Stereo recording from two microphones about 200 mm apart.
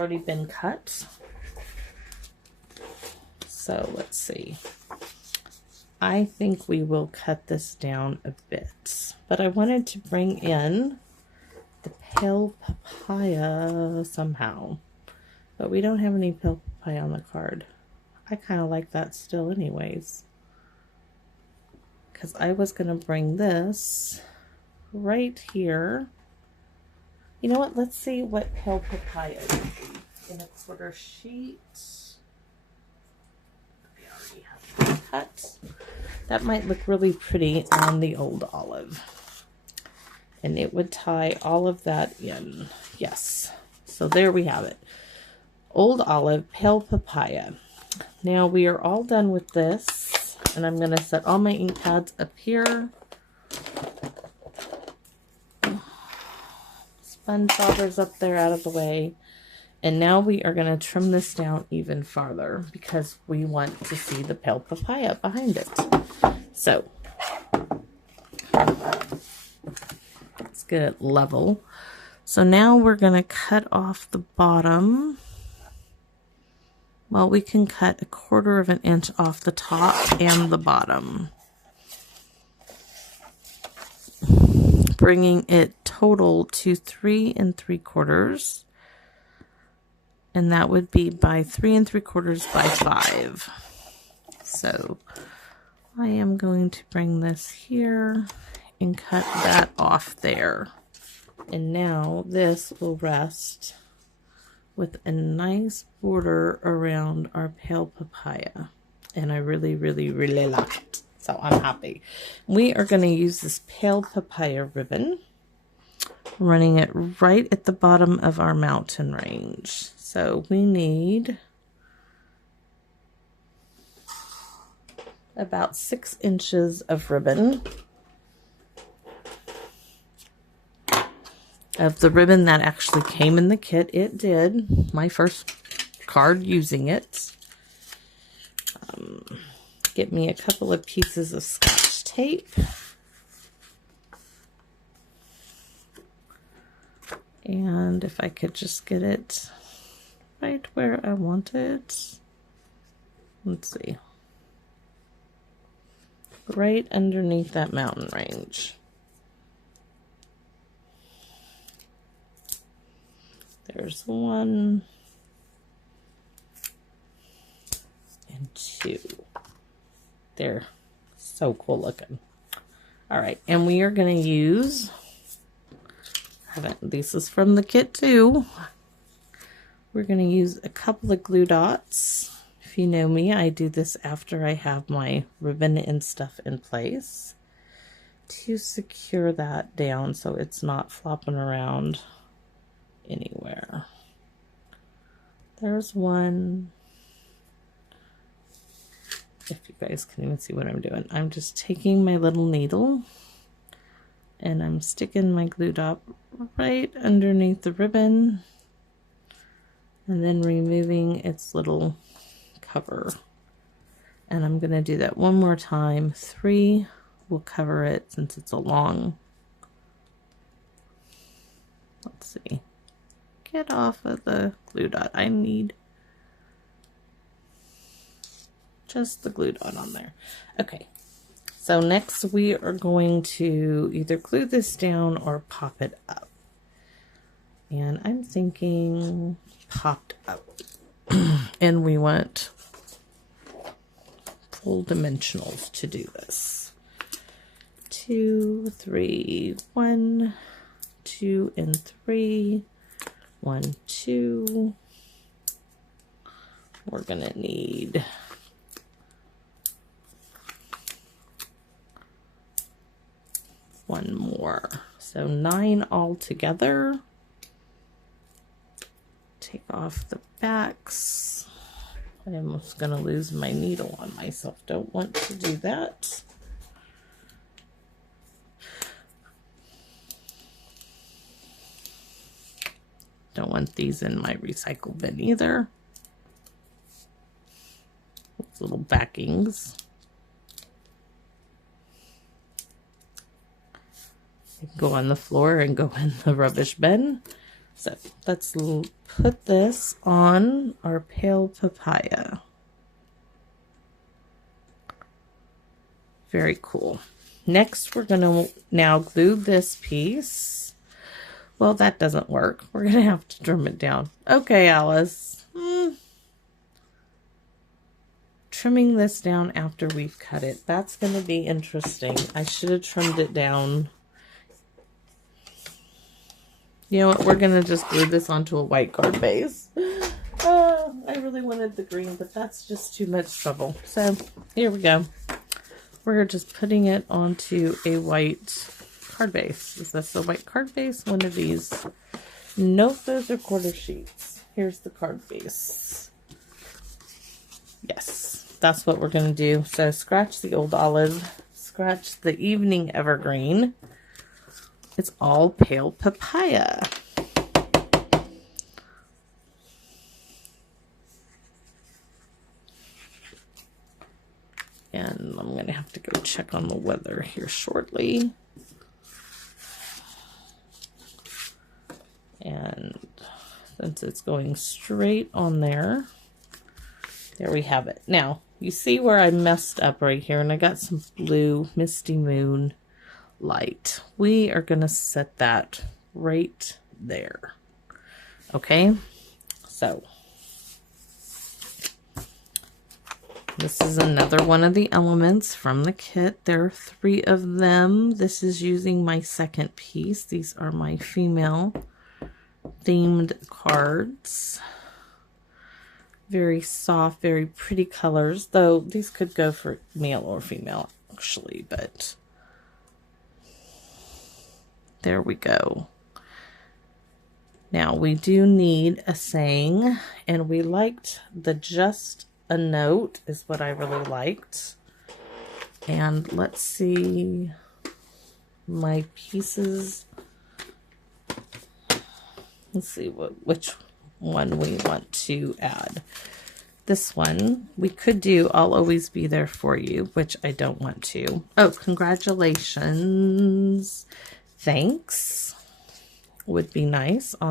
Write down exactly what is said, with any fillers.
already been cut. So let's see. I think we will cut this down a bit, but I wanted to bring in the pale papaya somehow, but we don't have any pale papaya on the card. I kind of like that still anyways, because I was going to bring this right here. You know what? Let's see what pale papaya would be in a quarter sheet. We already have it cut. That might look really pretty on the old olive. And it would tie all of that in. Yes. So there we have it. Old olive, pale papaya. Now we are all done with this. And I'm going to set all my ink pads up here. Sponge bobbers up there out of the way. And now we are going to trim this down even farther because we want to see the pale papaya behind it. So let's get it level. So now we're going to cut off the bottom. Well, we can cut a quarter of an inch off the top and the bottom, bringing it total to three and three quarters. And that would be by three and three quarters by five. So I am going to bring this here and cut that off there. And now this will rest with a nice border around our pale papaya. And I really, really, really like it. So I'm happy. We are going to use this pale papaya ribbon, running it right at the bottom of our mountain range. So we need about six inches of ribbon, of the ribbon that actually came in the kit. It did. My first card using it. Um, get me a couple of pieces of Scotch tape. And if I could just get it right where I want it. Let's see. Right underneath that mountain range. There's one and two. They're so cool looking. All right, and we are going to use, I haven't, this is from the kit too. We're going to use a couple of glue dots. If you know me, I do this after I have my ribbon and stuff in place to secure that down so it's not flopping around anywhere. There's one. If you guys can even see what I'm doing, I'm just taking my little needle and I'm sticking my glue dot right underneath the ribbon and then removing its little cover. And I'm going to do that one more time. Three will cover it since it's a long. Let's see. Get off of the glue dot. I need Just the glue dot on there. Okay, so next we are going to either glue this down or pop it up. And I'm thinking popped up. And we want full dimensionals to do this. Two, three, one, two, and three. One, two. We're gonna need one more. So nine all together. Take off the backs. I'm almost gonna lose my needle on myself. Don't want to do that. Don't want these in my recycle bin either. Those little backings. They can go on the floor and go in the rubbish bin. So let's put this on our pale papaya. Very cool. Next, we're going to now glue this piece. Well, that doesn't work. We're going to have to trim it down. Okay, Alice. Hmm. Trimming this down after we've cut it. That's going to be interesting. I should have trimmed it down. You know what? We're going to just glue this onto a white card base. Uh, I really wanted the green, but that's just too much trouble. So, here we go. We're just putting it onto a white card base. Is this a white card base? One of these. Nope, those are quarter sheets. Here's the card base. Yes, that's what we're going to do. So, scratch the old olive. Scratch the evening evergreen. It's all pale papaya. And I'm going to have to go check on the weather here shortly. And since it's going straight on there, there we have it. Now, you see where I messed up right here, and I got some blue Misty Moon light. We are going to set that right there. Okay, so this is another one of the elements from the kit. There are three of them. This is using my second piece. These are my female themed cards. Very soft, very pretty colors, though these could go for male or female actually, but there we go. Now we do need a saying, and we liked the just a note is what I really liked. And let's see my pieces. Let's see what which one we want to add. This one we could do I'll always be there for you, which I don't want to. Oh, congratulations. Thanks would be nice on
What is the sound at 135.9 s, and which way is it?
Speech, centre (ahead or behind).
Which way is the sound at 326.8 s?
50° left (ahead or behind).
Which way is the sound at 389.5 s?
30° left (ahead or behind).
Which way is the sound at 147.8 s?
55° left (ahead or behind).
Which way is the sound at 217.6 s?
65° left (ahead or behind).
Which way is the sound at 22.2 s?
55° left (ahead or behind).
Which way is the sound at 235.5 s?
40° left (ahead or behind).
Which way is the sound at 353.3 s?
35° left (ahead or behind).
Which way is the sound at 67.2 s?
5° right (ahead or behind).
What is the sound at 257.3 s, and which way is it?
Speech, 30° left (ahead or behind).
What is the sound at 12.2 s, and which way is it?
Speech, 40° left (ahead or behind).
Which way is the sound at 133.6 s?
45° left (ahead or behind).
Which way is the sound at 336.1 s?
50° left (ahead or behind).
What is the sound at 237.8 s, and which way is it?
Speech, 40° left (ahead or behind).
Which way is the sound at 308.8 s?
40° left (ahead or behind).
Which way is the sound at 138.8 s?
35° left (ahead or behind).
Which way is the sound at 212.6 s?
40° left (ahead or behind).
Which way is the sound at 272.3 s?
20° left (ahead or behind).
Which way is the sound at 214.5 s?
55° left (ahead or behind).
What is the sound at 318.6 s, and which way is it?
Speech, 50° left (ahead or behind).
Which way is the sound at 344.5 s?
35° right (ahead or behind).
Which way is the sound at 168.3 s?
30° left (ahead or behind).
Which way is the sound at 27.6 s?
15° left (ahead or behind).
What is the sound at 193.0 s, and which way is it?
Speech, 30° left (ahead or behind).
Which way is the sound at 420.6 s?
30° left (ahead or behind).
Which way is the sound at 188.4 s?
15° left (ahead or behind).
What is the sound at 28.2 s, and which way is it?
A woman's voice, 15° right (ahead or behind).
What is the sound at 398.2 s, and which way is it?
Speech, 55° left (ahead or behind).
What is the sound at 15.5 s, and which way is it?
Speech, 40° left (ahead or behind).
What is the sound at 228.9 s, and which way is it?
Speech, 45° left (ahead or behind).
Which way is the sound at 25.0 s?
40° left (ahead or behind).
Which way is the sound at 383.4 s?
45° left (ahead or behind).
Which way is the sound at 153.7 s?
60° left (ahead or behind).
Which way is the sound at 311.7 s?
45° left (ahead or behind).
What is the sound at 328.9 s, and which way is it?
Speech, 15° left (ahead or behind).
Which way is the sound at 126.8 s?
5° right (ahead or behind).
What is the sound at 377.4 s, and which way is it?
Speech, 35° left (ahead or behind).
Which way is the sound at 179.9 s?
50° left (ahead or behind).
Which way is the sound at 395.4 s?
Centre (ahead or behind).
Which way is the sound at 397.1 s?
90° left.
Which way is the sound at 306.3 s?
65° left (ahead or behind).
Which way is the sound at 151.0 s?
60° left (ahead or behind).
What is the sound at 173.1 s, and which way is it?
Speech, 35° left (ahead or behind).